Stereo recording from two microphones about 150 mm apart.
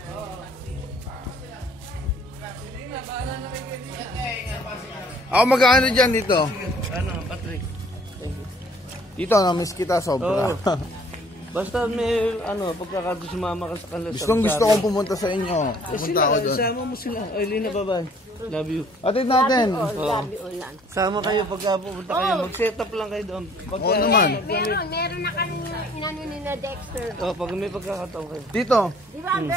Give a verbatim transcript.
Ako magkano dyan dito? Ano, Patrick? Dito, na-miss kita sobra. Oh. Basta may, ano, pagkakato sumama ka sa kanila. Gustong gusto kong pumunta sa inyo. Pumunta ako doon. Sama mo sila. Ay, Lina, bye-bye. Love you. Atid natin. Oh, love you, Ulan. Sama kayo pagka pupunta kayo. Mag-set up lang kayo doon. Oo naman. Meron, meron na kami inano ni na Dexter. Oh, pag may pagkakataon kayo. Dito. Di ba?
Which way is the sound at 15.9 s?
70° left (ahead or behind).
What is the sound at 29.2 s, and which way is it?
Speech, 15° right (ahead or behind).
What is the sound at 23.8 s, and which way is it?
Speech, 90° left.